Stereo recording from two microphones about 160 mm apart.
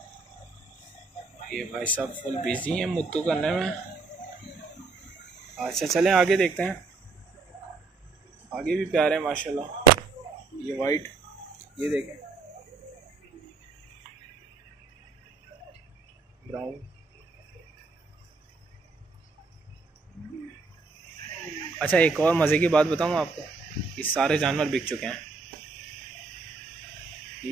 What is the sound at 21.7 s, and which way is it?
Speech, 10° left (ahead or behind).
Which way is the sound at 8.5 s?
Centre (ahead or behind).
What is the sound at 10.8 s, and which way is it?
Speech, 20° left (ahead or behind).